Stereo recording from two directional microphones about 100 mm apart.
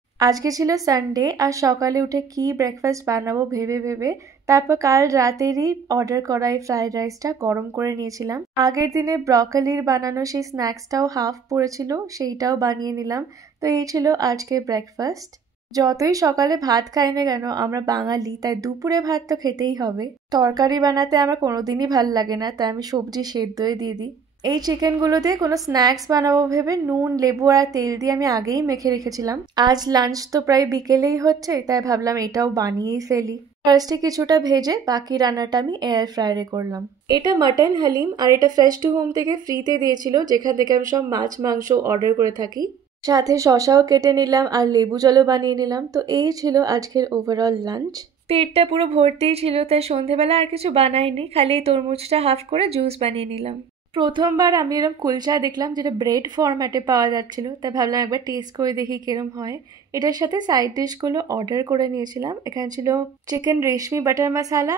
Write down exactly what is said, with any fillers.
আজকে ছিল সানডে আর সকালে উঠে কি ব্রেকফাস্ট বানাবো ভেবে ভেবে তারপর কাল রাতেরই অর্ডার করা এই ফ্রাইড রাইসটা গরম করে নিয়েছিলাম। আগের দিনে ব্রকলির বানানো সেই স্ন্যাক্সটাও হাফ পড়েছিল, সেইটাও বানিয়ে নিলাম। তো এই ছিল আজকে ব্রেকফাস্ট। যতই সকালে ভাত খাই না কেন আমরা বাঙালি, তাই দুপুরে ভাত তো খেতেই হবে। তরকারি বানাতে আমার কোনোদিনই ভাল লাগে না, তাই আমি সবজি সেদ্ধই দিয়ে দিই। এই চিকেনগুলো দিয়ে কোনো স্ন্যাক্স বানাবো ভেবে নুন লেবু আর তেল দিয়ে আমি আগেই মেখে রেখেছিলাম। আজ লাঞ্চ তো প্রায় বিকেলেই হচ্ছে, তাই ভাবলাম এটাও বানিয়েই ফেলি। ফার্স্টে কিছুটা ভেজে বাকি রান্নাটা আমি এয়ার ফ্রায়ারে করলাম। এটা মাটন হালিম আর এটা ফ্রেশ টু হোম থেকে ফ্রিতে দিয়েছিল, যেখান থেকে আমি সব মাছ মাংস অর্ডার করে থাকি। সাথে শশাও কেটে নিলাম আর লেবু জলও বানিয়ে নিলাম। তো এই ছিল আজকের ওভারঅল লাঞ্চ। পেটটা পুরো ভর্তিই ছিল, তাই সন্ধেবেলা আর কিছু বানাইনি, খালি এই তরমুজটা হাফ করে জুস বানিয়ে নিলাম। প্রথমবার আমি এরকম কুলচা দেখলাম যেটা ব্রেড ফরম্যাটে পাওয়া যাচ্ছিল, তাই ভাবলাম একবার টেস্ট করে দেখি কিরম হয়। এটার সাথে সাইড ডিশগুলো অর্ডার করে নিয়েছিলাম। এখানে ছিল চিকেন রেশমি বাটার মশালা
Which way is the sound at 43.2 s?
35° right (ahead or behind).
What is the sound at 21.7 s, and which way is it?
A woman's voice, 40° right (ahead or behind).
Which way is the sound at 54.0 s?
50° right (ahead or behind).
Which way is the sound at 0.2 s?
40° right (ahead or behind).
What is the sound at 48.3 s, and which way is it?
Speech, 75° right (ahead or behind).